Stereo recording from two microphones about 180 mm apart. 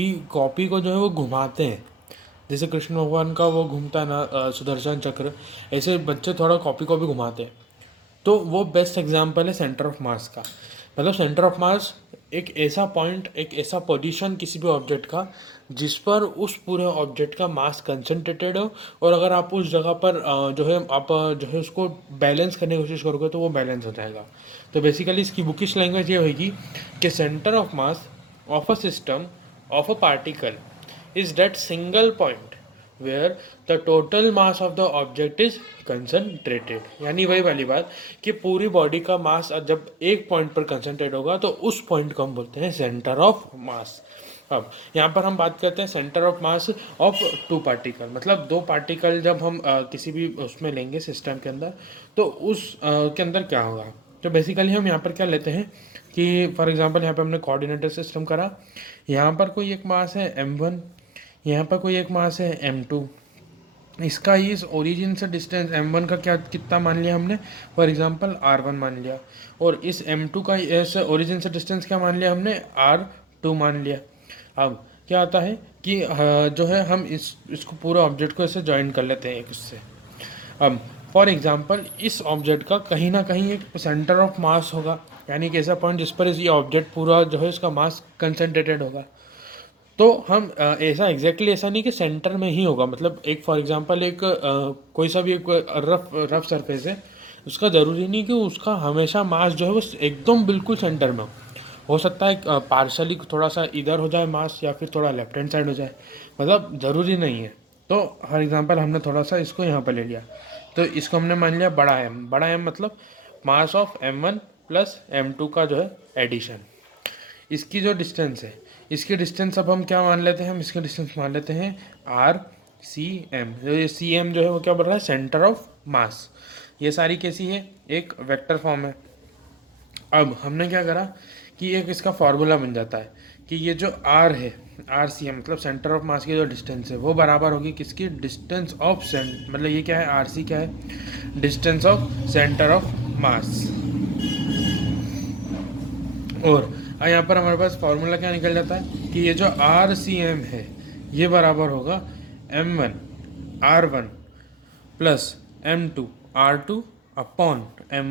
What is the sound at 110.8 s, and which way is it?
A man's voice, 55° right (ahead or behind).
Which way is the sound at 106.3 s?
40° right (ahead or behind).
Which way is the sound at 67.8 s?
60° right (ahead or behind).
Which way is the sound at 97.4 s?
40° right (ahead or behind).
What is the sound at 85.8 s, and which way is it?
A man's voice, 35° right (ahead or behind).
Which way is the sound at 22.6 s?
45° right (ahead or behind).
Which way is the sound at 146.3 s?
65° right (ahead or behind).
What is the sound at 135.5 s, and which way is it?
Speech, 55° right (ahead or behind).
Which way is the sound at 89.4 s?
55° right (ahead or behind).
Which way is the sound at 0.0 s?
35° right (ahead or behind).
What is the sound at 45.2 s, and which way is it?
Speech, 35° right (ahead or behind).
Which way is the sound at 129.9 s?
55° right (ahead or behind).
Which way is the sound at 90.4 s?
45° right (ahead or behind).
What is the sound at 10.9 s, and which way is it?
Speech, 40° right (ahead or behind).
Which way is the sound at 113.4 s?
50° right (ahead or behind).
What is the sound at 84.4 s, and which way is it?
A man's voice, 40° right (ahead or behind).